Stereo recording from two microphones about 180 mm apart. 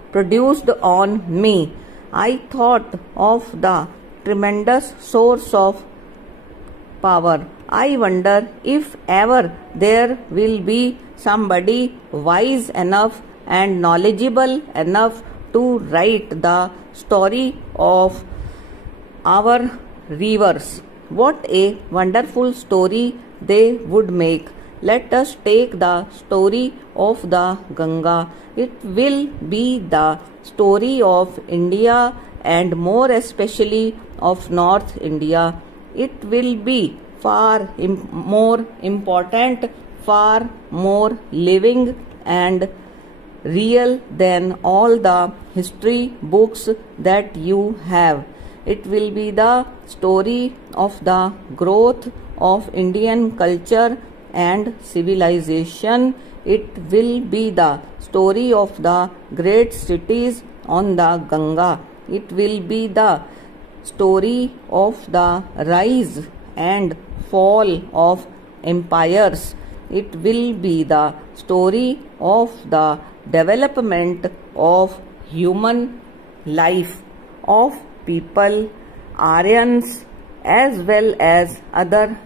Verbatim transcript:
produced on me. I thought of the tremendous source of power. I wonder if ever there will be somebody wise enough and knowledgeable enough to write the story of our rivers. What a wonderful story they would make. Let us take the story of the Ganga. It will be the story of India and more especially of North India. It will be far im- more important, far more living and real than all the history books that you have. It will be the story of the growth of Indian culture and civilization. It will be the story of the great cities on the Ganga. It will be the story of the rise and fall of empires. It will be the story of the development of human life, of people, Aryans as well as other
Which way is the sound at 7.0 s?
20° right (ahead or behind).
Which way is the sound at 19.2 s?
25° right (ahead or behind).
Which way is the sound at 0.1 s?
15° right (ahead or behind).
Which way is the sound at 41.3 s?
25° right (ahead or behind).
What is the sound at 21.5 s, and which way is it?
Speech, 20° right (ahead or behind).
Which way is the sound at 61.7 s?
25° right (ahead or behind).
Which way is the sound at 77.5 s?
20° right (ahead or behind).